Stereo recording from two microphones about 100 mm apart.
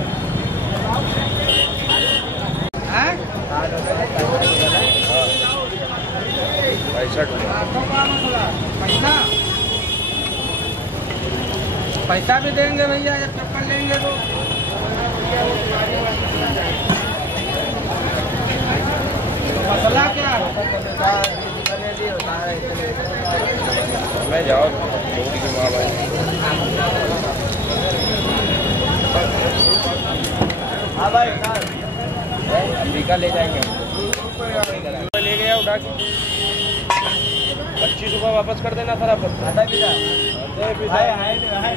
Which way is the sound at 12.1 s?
20° right (ahead or behind).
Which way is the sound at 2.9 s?
20° right (ahead or behind).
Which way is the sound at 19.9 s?
20° right (ahead or behind).